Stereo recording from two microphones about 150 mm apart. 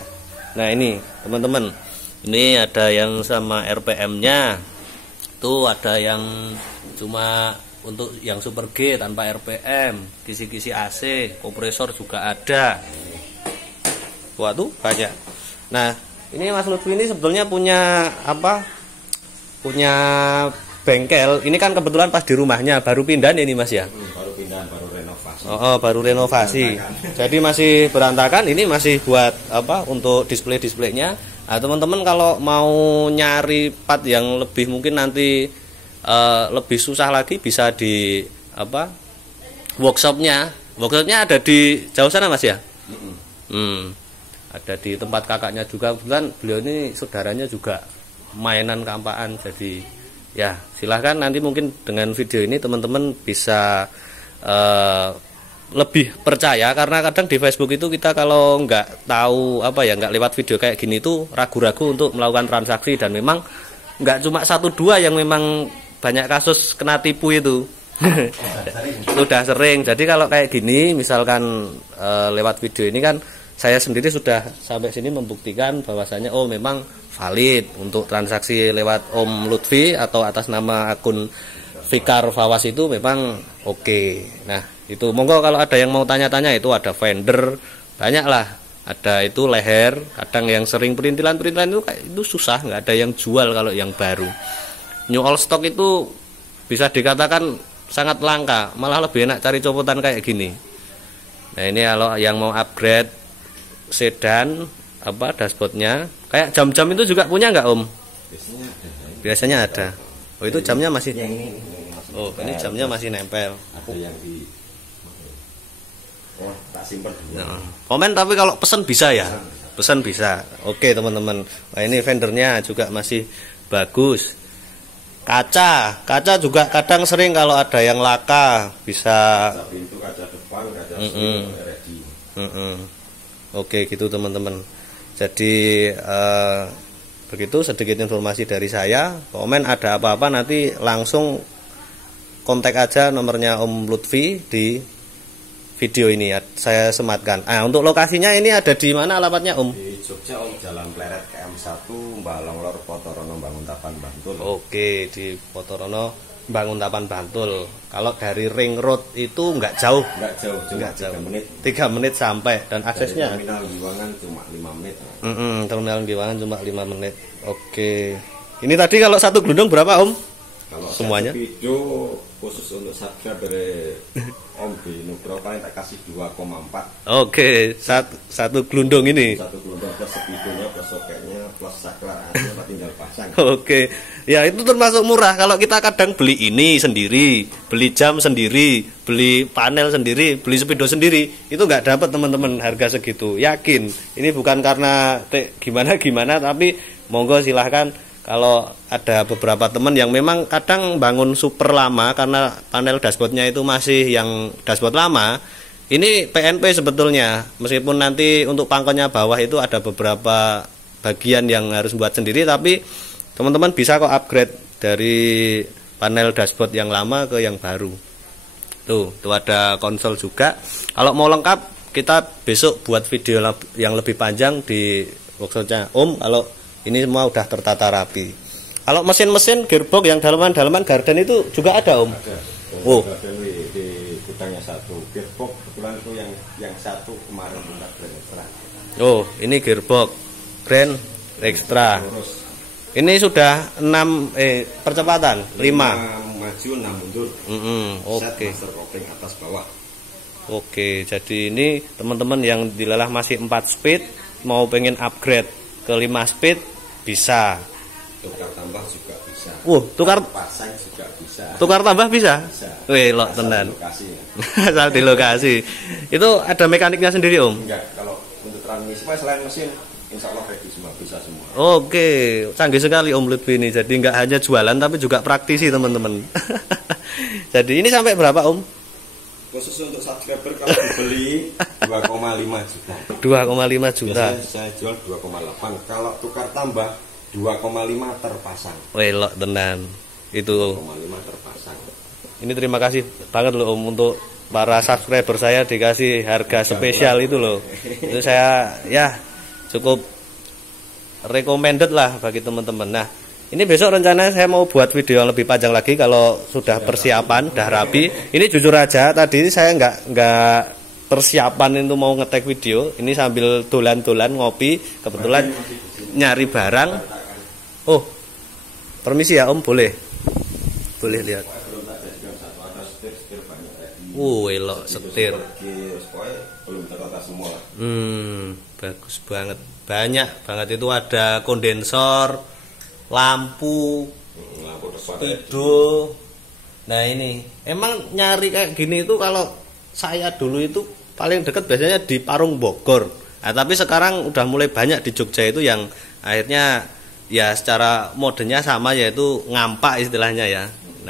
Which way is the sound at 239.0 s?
5° right (ahead or behind).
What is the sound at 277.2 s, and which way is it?
Speech, centre (ahead or behind).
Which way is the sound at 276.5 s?
10° right (ahead or behind).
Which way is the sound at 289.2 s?
5° left (ahead or behind).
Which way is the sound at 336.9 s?
25° left (ahead or behind).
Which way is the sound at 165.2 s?
15° right (ahead or behind).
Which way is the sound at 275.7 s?
25° right (ahead or behind).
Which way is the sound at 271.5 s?
5° right (ahead or behind).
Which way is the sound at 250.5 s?
5° right (ahead or behind).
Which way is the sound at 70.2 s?
15° right (ahead or behind).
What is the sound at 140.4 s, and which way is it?
Speech, 15° right (ahead or behind).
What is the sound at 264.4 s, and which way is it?
A man's voice, centre (ahead or behind).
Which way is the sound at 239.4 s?
15° right (ahead or behind).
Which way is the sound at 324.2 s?
Centre (ahead or behind).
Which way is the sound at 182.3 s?
10° right (ahead or behind).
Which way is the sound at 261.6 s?
5° right (ahead or behind).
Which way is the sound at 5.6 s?
20° left (ahead or behind).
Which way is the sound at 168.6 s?
15° right (ahead or behind).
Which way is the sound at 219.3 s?
Centre (ahead or behind).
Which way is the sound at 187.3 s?
10° right (ahead or behind).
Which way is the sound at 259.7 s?
25° right (ahead or behind).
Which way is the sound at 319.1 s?
25° right (ahead or behind).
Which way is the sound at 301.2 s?
5° right (ahead or behind).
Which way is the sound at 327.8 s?
10° right (ahead or behind).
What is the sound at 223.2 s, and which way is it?
Speech, 15° right (ahead or behind).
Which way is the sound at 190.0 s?
Centre (ahead or behind).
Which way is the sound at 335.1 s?
30° left (ahead or behind).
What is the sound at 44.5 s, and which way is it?
Speech, 15° right (ahead or behind).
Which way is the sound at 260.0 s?
5° right (ahead or behind).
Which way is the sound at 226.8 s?
25° right (ahead or behind).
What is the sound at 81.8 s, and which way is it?
Speech, 35° right (ahead or behind).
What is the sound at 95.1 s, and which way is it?
A man's voice, 5° right (ahead or behind).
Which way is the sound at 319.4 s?
10° right (ahead or behind).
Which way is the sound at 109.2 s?
15° right (ahead or behind).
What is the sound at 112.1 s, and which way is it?
A man's voice, 5° right (ahead or behind).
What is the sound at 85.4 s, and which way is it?
A man's voice, 10° right (ahead or behind).